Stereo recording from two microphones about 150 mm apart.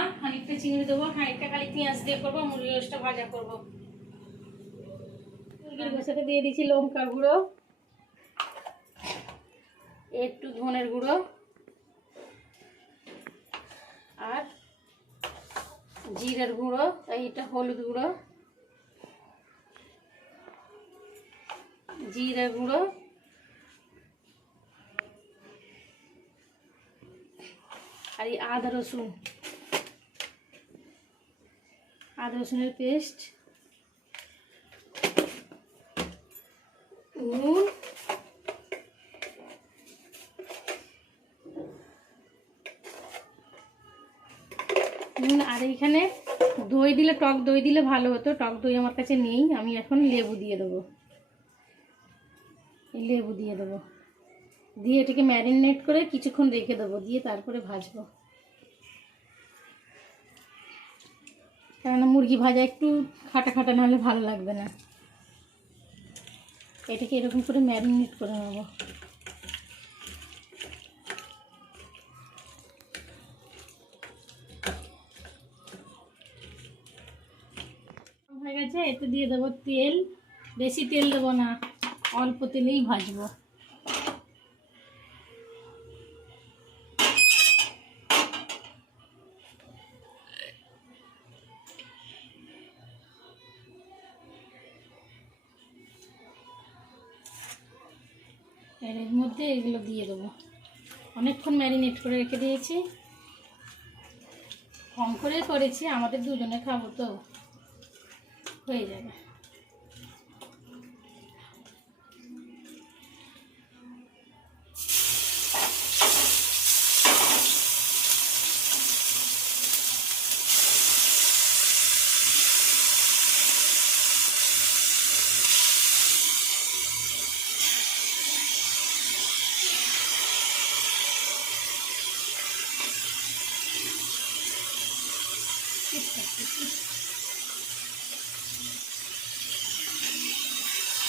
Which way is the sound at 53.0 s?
30° right (ahead or behind).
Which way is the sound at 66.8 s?
30° right (ahead or behind).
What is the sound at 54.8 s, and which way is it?
A woman's voice, 30° right (ahead or behind).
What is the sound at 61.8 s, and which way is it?
A woman's voice, 25° right (ahead or behind).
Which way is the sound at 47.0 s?
5° right (ahead or behind).